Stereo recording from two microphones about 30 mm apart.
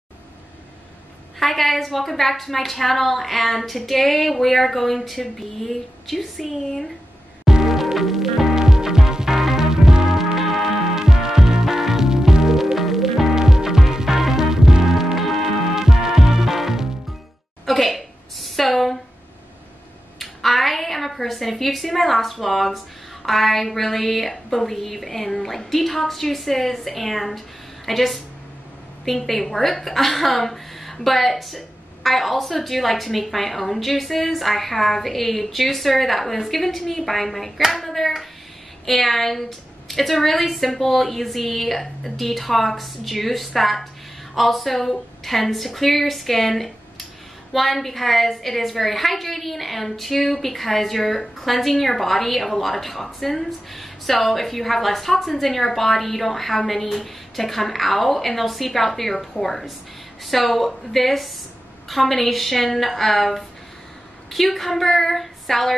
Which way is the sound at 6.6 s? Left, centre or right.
Centre.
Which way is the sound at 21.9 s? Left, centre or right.
Centre.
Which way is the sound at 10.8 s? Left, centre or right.
Centre.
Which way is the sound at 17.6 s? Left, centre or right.
Centre.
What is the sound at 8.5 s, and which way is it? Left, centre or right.
Music, centre.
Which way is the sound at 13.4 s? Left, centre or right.
Centre.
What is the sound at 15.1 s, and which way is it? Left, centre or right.
Music, centre.